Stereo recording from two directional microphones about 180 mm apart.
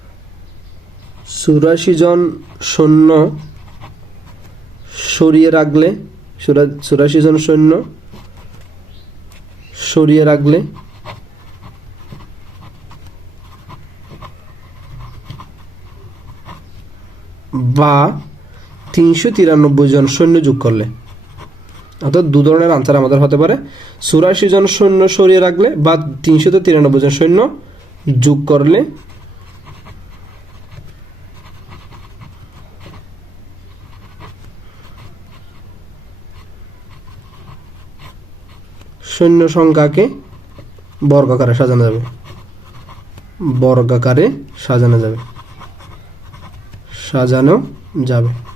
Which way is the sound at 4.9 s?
25° right (ahead or behind).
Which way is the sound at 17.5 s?
20° right (ahead or behind).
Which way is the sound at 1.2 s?
20° right (ahead or behind).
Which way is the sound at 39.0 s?
20° right (ahead or behind).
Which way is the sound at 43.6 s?
20° right (ahead or behind).